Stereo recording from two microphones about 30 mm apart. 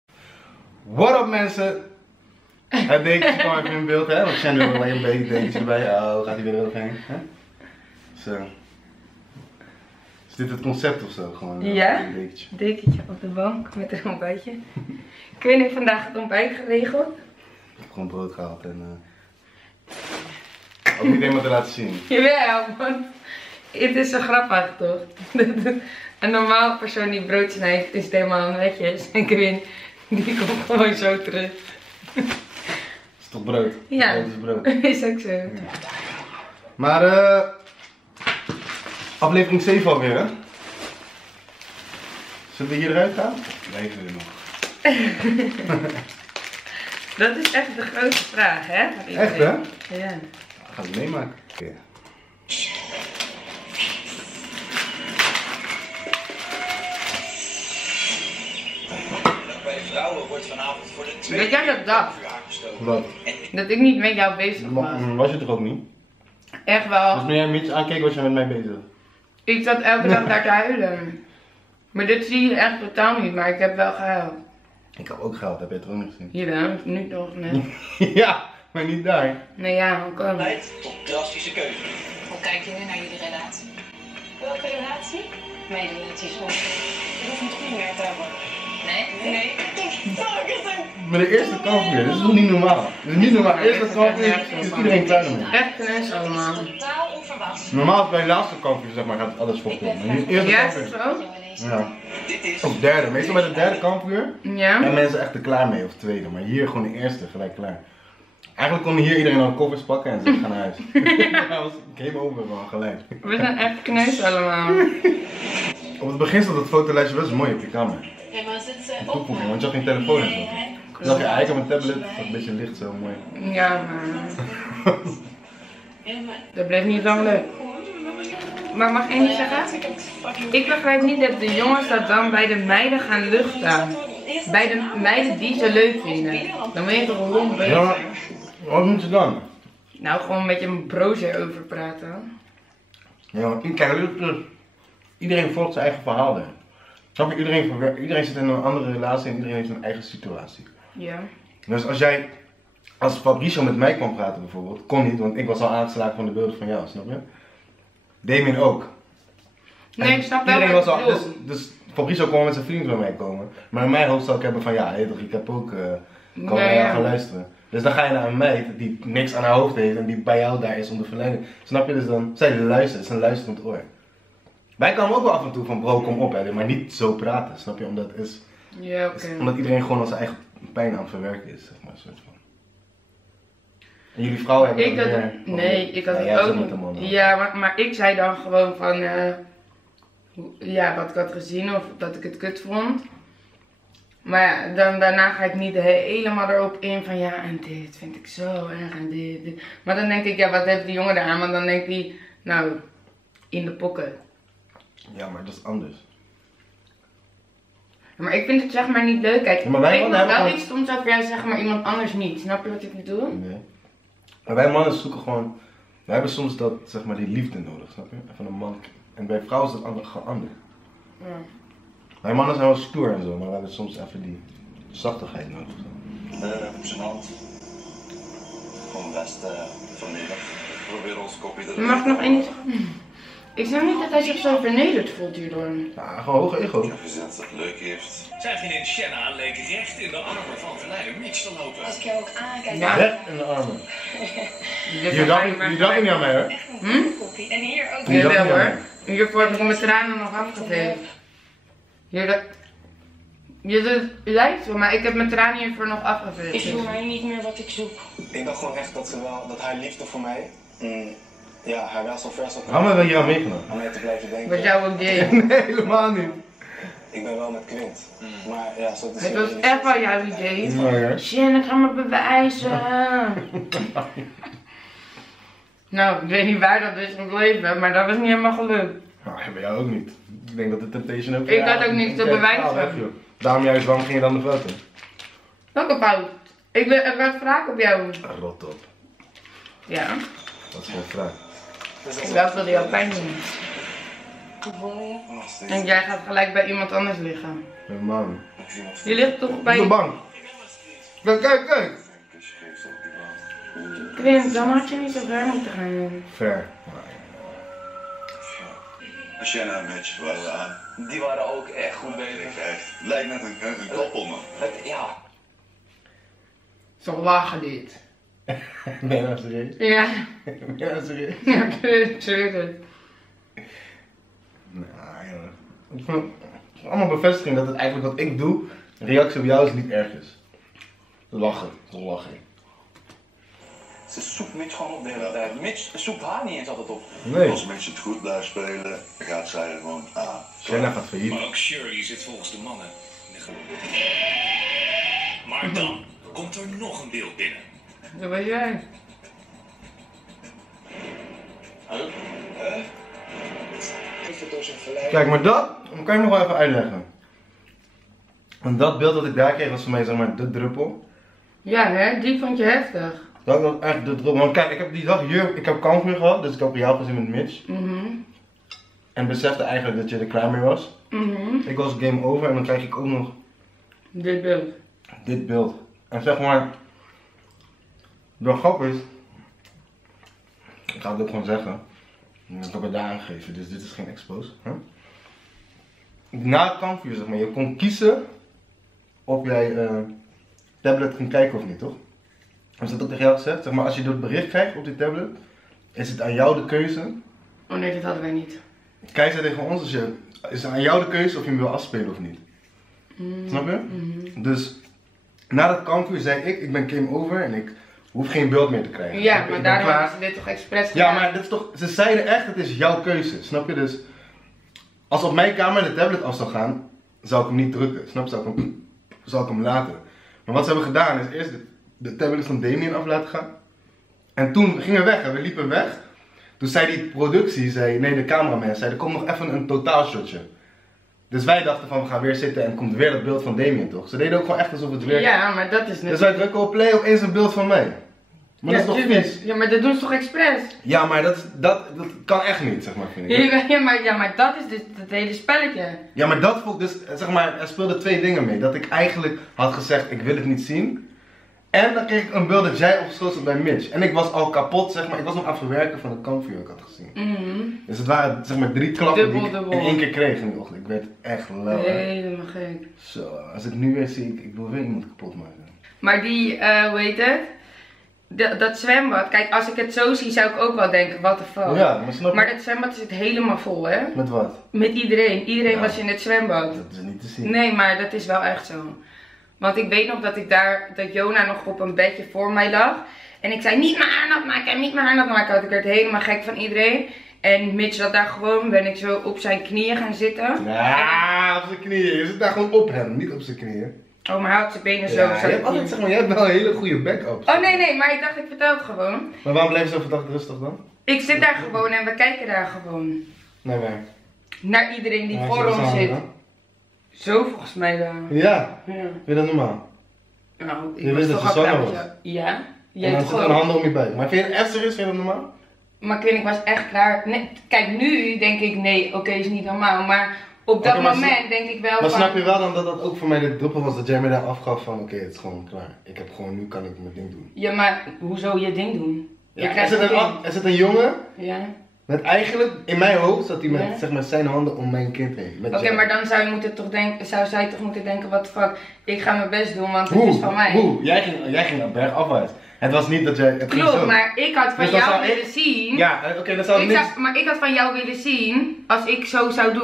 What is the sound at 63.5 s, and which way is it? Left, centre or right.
Speech, centre.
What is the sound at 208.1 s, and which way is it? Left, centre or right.
Speech, centre.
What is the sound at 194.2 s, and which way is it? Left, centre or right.
Speech, centre.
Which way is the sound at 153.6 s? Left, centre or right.
Centre.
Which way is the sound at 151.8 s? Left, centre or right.
Centre.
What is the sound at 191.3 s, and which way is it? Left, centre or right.
Speech, centre.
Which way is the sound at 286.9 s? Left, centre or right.
Centre.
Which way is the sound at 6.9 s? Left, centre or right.
Centre.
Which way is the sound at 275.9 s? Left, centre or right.
Centre.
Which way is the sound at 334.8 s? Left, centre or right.
Centre.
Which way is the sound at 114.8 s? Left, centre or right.
Centre.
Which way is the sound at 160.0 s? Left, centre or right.
Centre.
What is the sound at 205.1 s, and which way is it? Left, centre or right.
Speech, centre.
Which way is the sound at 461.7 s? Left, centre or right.
Centre.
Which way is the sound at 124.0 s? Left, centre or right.
Centre.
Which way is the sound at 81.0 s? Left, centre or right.
Centre.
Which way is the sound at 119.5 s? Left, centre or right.
Centre.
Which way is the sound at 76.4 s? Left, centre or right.
Centre.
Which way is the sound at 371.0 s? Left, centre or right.
Centre.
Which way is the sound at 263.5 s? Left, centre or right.
Centre.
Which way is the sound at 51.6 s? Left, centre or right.
Centre.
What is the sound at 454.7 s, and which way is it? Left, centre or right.
Speech, centre.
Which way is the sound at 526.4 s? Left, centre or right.
Centre.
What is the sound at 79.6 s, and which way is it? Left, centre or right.
Speech, centre.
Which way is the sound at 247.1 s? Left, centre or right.
Centre.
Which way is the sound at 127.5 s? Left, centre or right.
Centre.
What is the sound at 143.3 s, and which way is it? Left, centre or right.
Speech, right.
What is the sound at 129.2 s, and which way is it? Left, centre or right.
A woman's voice, centre.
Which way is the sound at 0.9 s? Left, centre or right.
Centre.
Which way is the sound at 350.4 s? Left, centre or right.
Centre.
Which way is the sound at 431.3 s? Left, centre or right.
Centre.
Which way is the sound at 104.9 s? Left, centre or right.
Centre.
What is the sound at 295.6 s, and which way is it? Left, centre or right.
A man's voice, centre.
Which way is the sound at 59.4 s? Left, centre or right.
Centre.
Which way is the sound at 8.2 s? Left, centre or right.
Centre.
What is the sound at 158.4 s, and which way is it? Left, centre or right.
A man's voice, centre.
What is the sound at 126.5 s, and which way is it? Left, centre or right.
Speech, centre.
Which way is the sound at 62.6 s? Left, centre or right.
Centre.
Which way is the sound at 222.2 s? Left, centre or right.
Centre.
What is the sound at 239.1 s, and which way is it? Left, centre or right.
Speech, centre.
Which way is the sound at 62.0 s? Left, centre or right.
Centre.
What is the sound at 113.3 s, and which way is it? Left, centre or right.
A woman's voice, centre.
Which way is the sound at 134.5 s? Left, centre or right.
Centre.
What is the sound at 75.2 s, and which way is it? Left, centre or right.
Speech, centre.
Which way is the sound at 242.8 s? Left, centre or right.
Centre.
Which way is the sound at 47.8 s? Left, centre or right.
Centre.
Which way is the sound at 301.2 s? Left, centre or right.
Centre.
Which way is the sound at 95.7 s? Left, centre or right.
Centre.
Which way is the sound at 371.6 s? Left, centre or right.
Centre.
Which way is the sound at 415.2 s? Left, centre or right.
Centre.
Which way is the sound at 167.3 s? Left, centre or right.
Centre.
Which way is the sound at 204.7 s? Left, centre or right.
Centre.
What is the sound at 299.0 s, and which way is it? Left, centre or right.
A man's voice, centre.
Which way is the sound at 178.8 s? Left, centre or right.
Centre.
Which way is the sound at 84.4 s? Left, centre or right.
Centre.